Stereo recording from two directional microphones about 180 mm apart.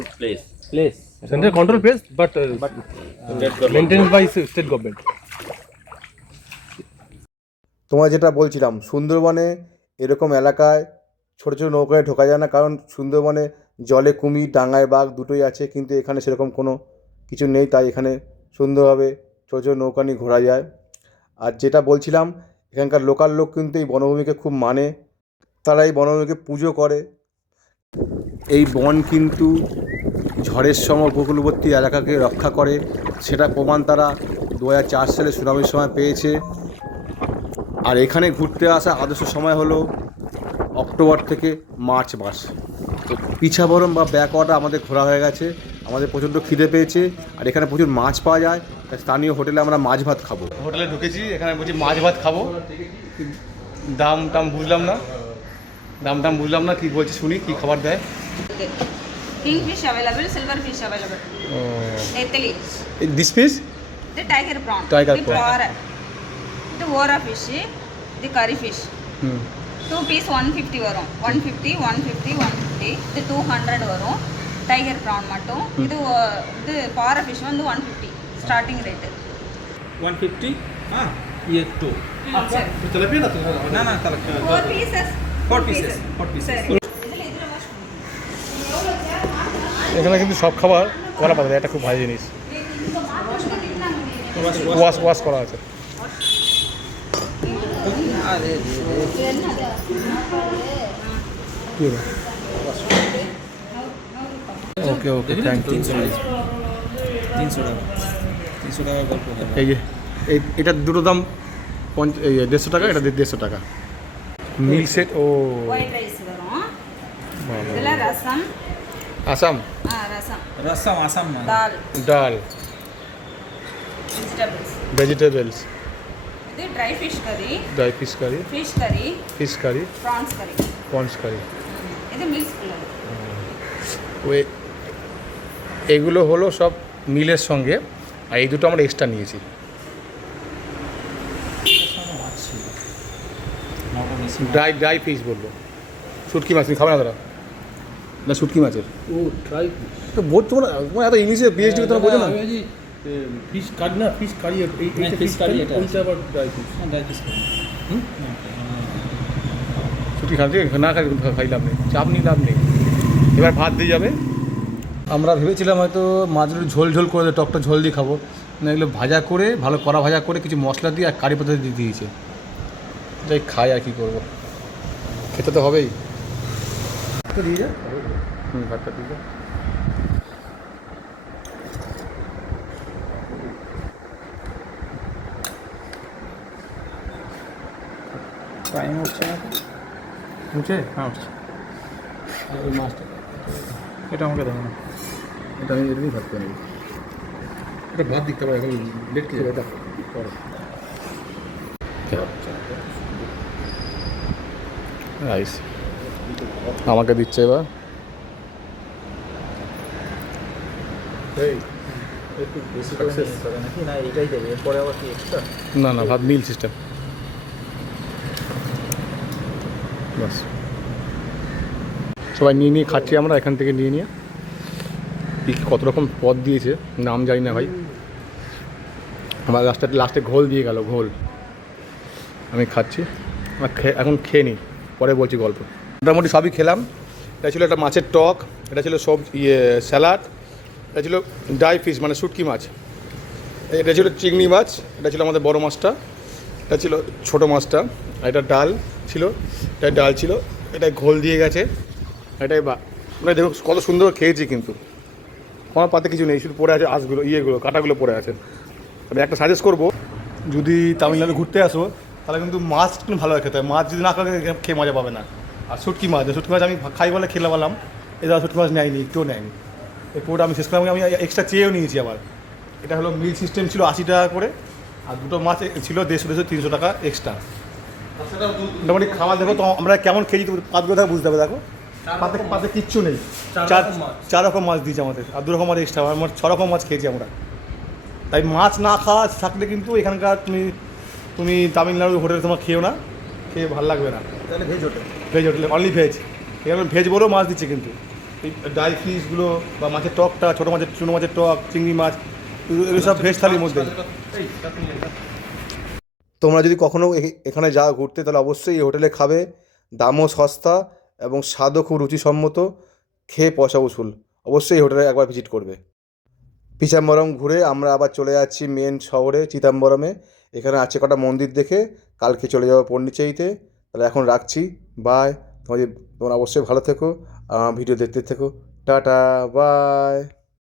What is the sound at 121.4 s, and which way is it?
Speech, centre (ahead or behind).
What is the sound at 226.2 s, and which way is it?
Speech, 20° left (ahead or behind).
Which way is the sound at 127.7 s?
Centre (ahead or behind).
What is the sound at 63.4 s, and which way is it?
Speech, 15° right (ahead or behind).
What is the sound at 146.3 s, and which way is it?
Speech, 25° right (ahead or behind).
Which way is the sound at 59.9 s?
10° left (ahead or behind).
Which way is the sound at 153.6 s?
5° right (ahead or behind).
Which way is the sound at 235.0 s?
20° left (ahead or behind).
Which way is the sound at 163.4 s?
10° right (ahead or behind).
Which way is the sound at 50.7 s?
Centre (ahead or behind).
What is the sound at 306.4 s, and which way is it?
Speech, 20° left (ahead or behind).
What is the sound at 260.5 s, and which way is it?
A man's voice, 5° right (ahead or behind).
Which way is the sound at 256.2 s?
10° left (ahead or behind).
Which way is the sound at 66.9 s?
Centre (ahead or behind).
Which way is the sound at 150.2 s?
15° right (ahead or behind).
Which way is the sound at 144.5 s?
20° right (ahead or behind).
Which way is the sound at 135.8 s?
5° right (ahead or behind).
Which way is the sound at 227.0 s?
5° left (ahead or behind).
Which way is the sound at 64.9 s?
5° right (ahead or behind).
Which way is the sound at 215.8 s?
35° left (ahead or behind).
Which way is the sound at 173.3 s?
5° right (ahead or behind).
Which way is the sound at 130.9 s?
5° left (ahead or behind).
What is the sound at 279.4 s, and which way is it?
A man's voice, 15° right (ahead or behind).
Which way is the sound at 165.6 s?
10° right (ahead or behind).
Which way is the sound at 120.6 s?
70° right (ahead or behind).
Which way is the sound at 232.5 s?
5° left (ahead or behind).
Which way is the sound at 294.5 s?
15° left (ahead or behind).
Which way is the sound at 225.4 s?
Centre (ahead or behind).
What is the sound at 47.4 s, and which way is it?
Speech, 20° left (ahead or behind).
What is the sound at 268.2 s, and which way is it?
A man's voice, 15° right (ahead or behind).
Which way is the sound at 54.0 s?
Centre (ahead or behind).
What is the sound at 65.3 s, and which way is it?
Speech, 10° left (ahead or behind).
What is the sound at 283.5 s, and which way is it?
A man's voice, 10° right (ahead or behind).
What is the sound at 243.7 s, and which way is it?
A man's voice, centre (ahead or behind).